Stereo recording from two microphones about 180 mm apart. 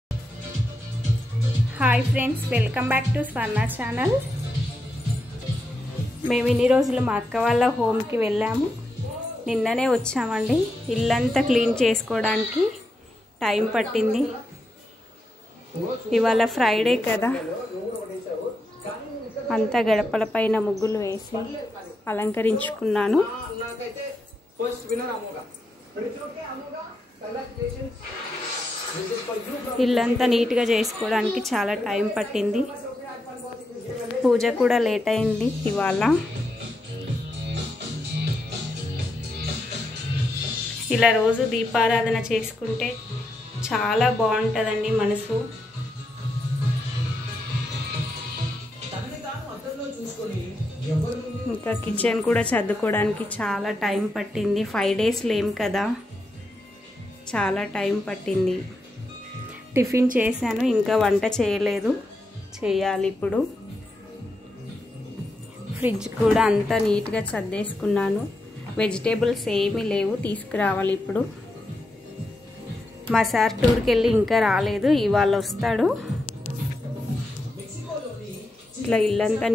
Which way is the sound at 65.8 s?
5° right (ahead or behind).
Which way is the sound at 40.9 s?
5° right (ahead or behind).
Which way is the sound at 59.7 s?
15° right (ahead or behind).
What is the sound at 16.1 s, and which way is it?
A woman's voice, centre (ahead or behind).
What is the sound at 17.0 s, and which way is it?
A woman's voice, 15° left (ahead or behind).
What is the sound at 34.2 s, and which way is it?
A woman's voice, centre (ahead or behind).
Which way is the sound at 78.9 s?
5° left (ahead or behind).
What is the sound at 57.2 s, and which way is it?
A woman's voice, 5° left (ahead or behind).